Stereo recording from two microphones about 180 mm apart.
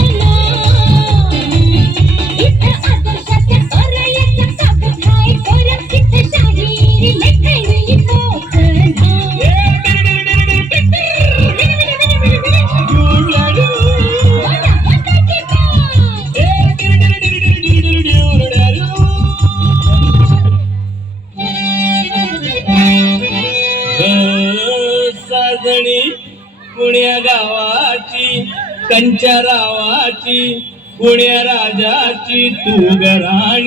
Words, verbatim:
पुण्या गावाची कंच्या रावाची पुण्या राजाची तू घराणी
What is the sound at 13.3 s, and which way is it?
Music, 40° right (ahead or behind).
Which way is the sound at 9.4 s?
45° right (ahead or behind).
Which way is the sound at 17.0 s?
40° right (ahead or behind).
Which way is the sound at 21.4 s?
40° right (ahead or behind).